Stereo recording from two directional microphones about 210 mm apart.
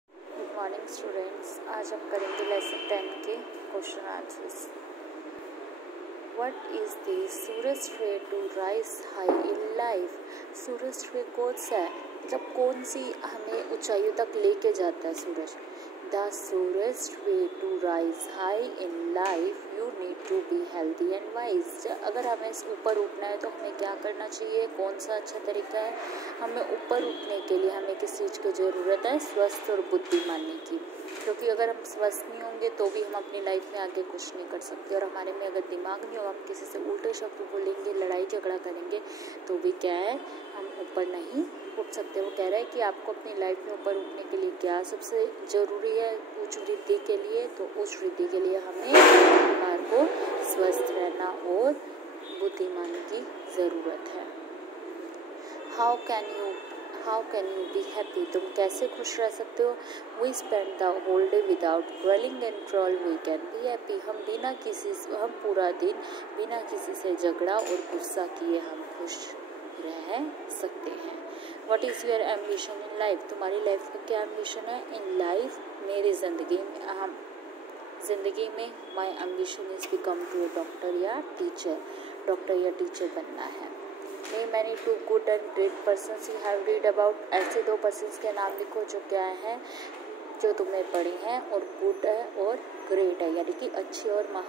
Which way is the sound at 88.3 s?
15° right (ahead or behind).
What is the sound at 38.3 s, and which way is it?
Speech, 20° right (ahead or behind).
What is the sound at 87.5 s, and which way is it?
Speech, centre (ahead or behind).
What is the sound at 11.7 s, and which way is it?
A woman's voice, 20° right (ahead or behind).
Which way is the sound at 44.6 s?
20° right (ahead or behind).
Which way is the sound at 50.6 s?
25° right (ahead or behind).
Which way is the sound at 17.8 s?
20° right (ahead or behind).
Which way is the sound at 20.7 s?
20° right (ahead or behind).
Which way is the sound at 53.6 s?
20° right (ahead or behind).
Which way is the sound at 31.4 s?
20° right (ahead or behind).